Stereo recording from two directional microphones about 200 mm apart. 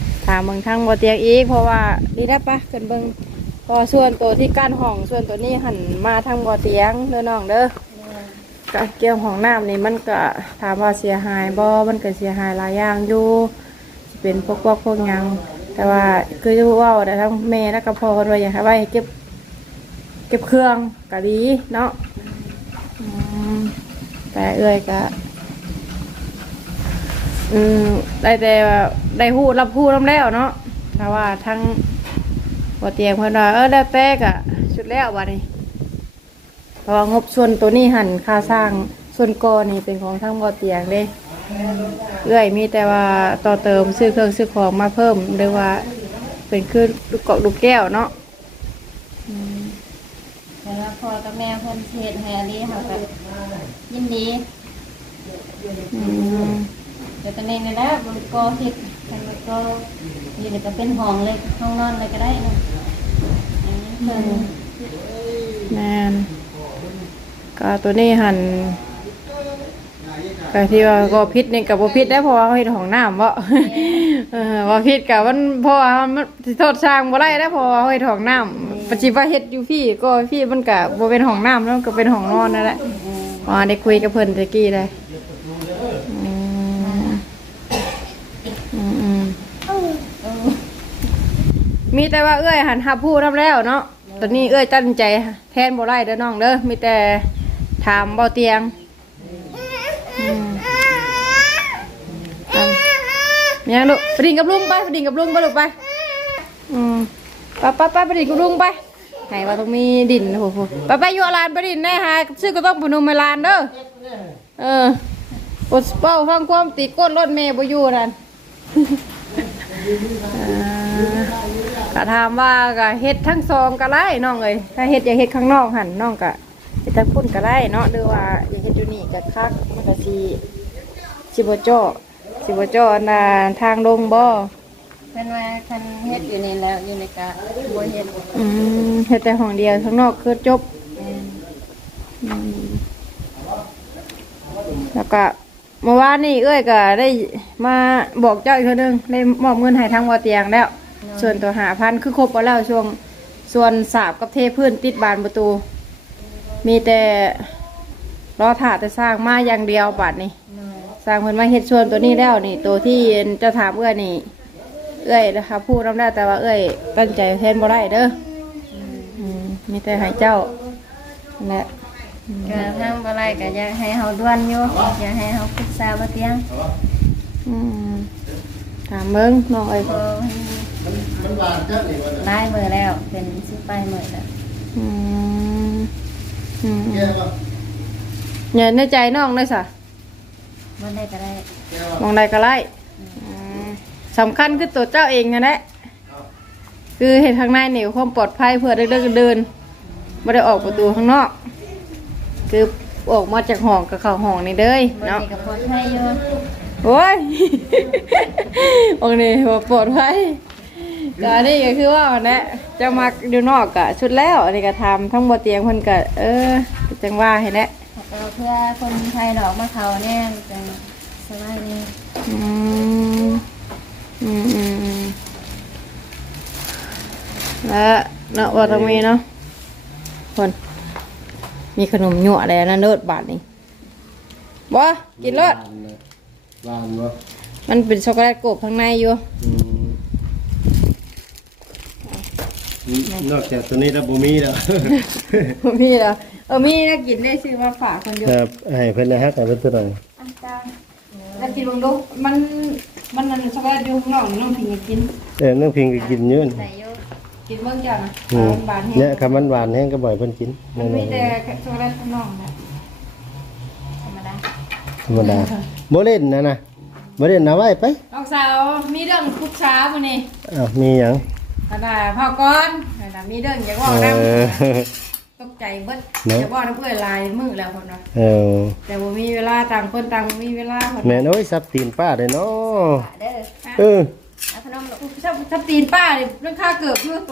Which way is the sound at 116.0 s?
35° right (ahead or behind).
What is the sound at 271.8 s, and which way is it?
A woman's voice, 20° right (ahead or behind).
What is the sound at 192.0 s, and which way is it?
A woman's voice, 5° left (ahead or behind).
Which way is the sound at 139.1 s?
10° left (ahead or behind).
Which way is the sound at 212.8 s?
Centre (ahead or behind).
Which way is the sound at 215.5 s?
10° left (ahead or behind).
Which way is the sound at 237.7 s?
40° right (ahead or behind).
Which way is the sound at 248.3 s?
55° right (ahead or behind).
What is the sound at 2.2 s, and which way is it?
Speech, 35° right (ahead or behind).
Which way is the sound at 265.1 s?
25° left (ahead or behind).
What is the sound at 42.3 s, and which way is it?
Speech, 5° right (ahead or behind).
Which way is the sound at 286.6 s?
10° left (ahead or behind).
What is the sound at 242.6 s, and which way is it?
Crumpling, 30° right (ahead or behind).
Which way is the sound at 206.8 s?
10° left (ahead or behind).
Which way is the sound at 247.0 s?
65° left (ahead or behind).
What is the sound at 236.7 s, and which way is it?
A woman's voice, 25° right (ahead or behind).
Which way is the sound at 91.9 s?
10° left (ahead or behind).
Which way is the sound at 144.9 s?
Centre (ahead or behind).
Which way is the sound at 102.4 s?
15° right (ahead or behind).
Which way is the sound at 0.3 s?
5° left (ahead or behind).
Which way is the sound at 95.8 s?
10° right (ahead or behind).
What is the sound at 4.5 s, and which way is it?
Speech, 30° right (ahead or behind).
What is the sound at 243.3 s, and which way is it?
Speech, 65° right (ahead or behind).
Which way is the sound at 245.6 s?
10° left (ahead or behind).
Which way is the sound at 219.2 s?
15° left (ahead or behind).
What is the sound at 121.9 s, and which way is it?
A woman's voice, 10° right (ahead or behind).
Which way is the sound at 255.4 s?
10° left (ahead or behind).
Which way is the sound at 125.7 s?
15° right (ahead or behind).